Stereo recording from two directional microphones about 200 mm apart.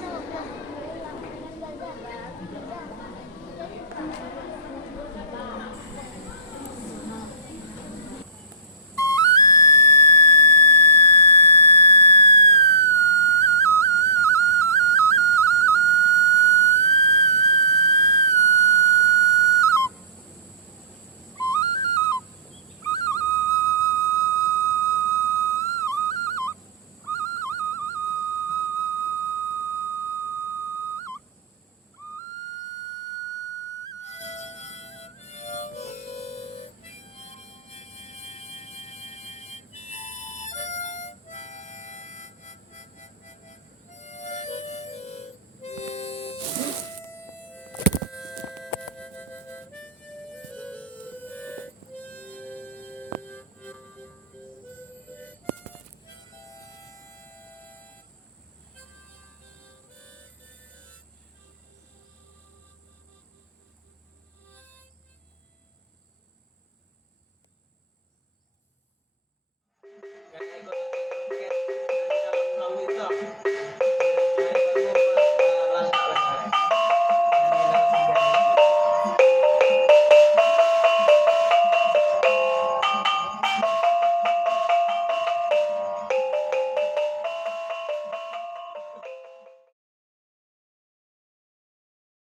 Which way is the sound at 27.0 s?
15° left (ahead or behind).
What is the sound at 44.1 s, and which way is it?
Harmonica, 35° left (ahead or behind).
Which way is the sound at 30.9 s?
15° left (ahead or behind).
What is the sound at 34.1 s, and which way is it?
Music, 35° left (ahead or behind).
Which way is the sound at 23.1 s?
15° left (ahead or behind).